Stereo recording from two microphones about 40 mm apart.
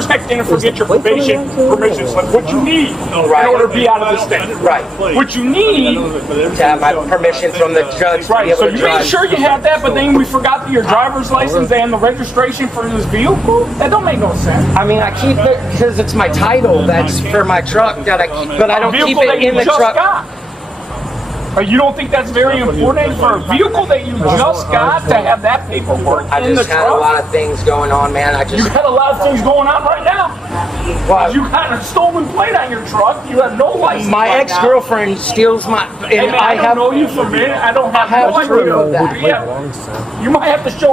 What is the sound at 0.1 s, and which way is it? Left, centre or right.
Speech, centre.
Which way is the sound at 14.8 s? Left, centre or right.
Right.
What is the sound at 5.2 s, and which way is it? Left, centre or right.
Speech, right.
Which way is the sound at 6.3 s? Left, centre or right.
Centre.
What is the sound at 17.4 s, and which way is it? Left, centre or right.
Speech, centre.